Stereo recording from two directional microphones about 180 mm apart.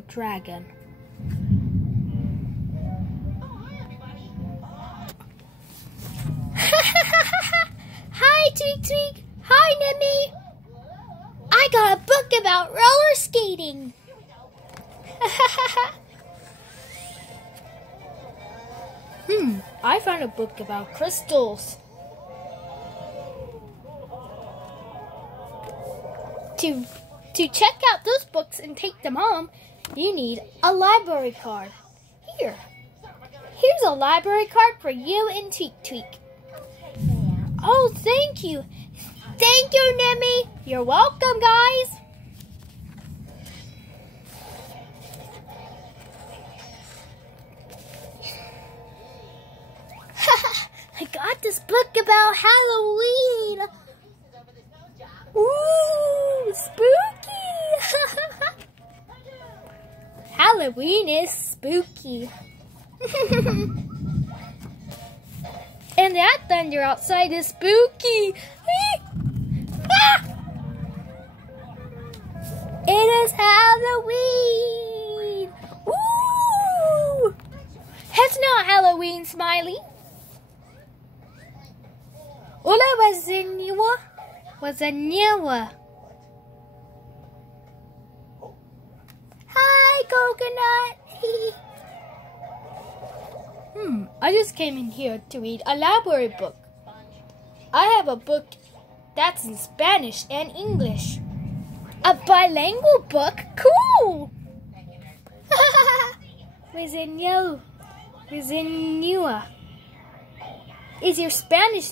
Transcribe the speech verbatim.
Dragon. Hi, Tweak Tweak. Hi, Nimmy. I got a book about roller skating. hmm, I found a book about crystals. To, to check out those books and take them home, you need a library card. Here. Here's a library card for you and Tweak Tweak. Oh, thank you. Thank you, Nimmy. You're welcome, guys. I got this book about Halloween. Ooh, spooky. Halloween is spooky. And that thunder outside is spooky. Ah! It is Halloween. Ooh! It's not Halloween, Smiley. Ola was a newer. Was a newer. Hi, Coconut. Hmm, I just came in here to read a library book. I have a book that's in Spanish and English. A bilingual book? Cool! Where's it new? Where's it newer? Is your Spanish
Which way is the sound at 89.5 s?
20° right (ahead or behind).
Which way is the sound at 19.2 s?
15° right (ahead or behind).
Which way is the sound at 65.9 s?
5° right (ahead or behind).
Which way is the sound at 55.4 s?
15° right (ahead or behind).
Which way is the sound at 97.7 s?
5° left (ahead or behind).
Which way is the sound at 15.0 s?
5° right (ahead or behind).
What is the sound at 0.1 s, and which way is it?
Speech, 10° right (ahead or behind).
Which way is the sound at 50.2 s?
20° right (ahead or behind).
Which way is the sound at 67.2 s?
5° right (ahead or behind).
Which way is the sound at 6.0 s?
15° right (ahead or behind).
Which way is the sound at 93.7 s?
10° right (ahead or behind).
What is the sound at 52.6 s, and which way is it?
A child's voice, 25° right (ahead or behind).